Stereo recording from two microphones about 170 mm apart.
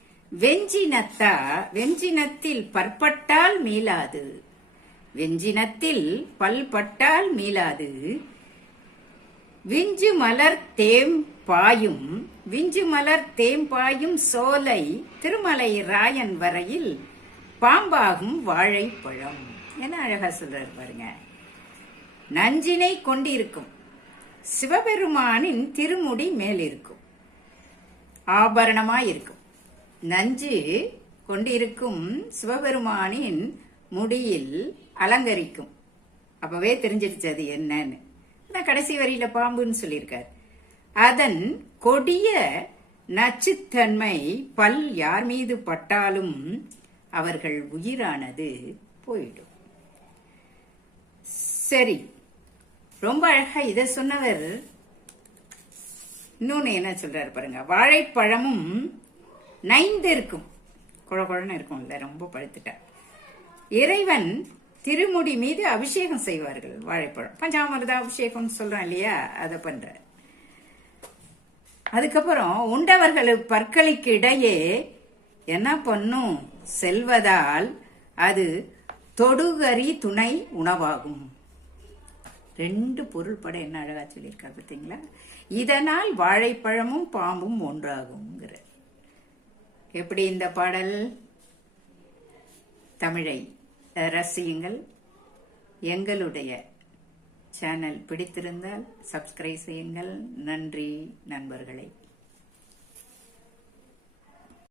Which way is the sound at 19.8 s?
15° left (ahead or behind).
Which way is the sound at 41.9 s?
10° left (ahead or behind).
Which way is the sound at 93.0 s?
15° left (ahead or behind).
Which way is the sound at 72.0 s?
15° left (ahead or behind).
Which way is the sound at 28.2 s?
10° left (ahead or behind).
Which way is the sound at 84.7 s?
15° left (ahead or behind).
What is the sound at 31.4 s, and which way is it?
A woman's voice, 15° left (ahead or behind).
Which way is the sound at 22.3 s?
10° left (ahead or behind).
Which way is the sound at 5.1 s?
10° left (ahead or behind).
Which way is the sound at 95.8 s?
15° left (ahead or behind).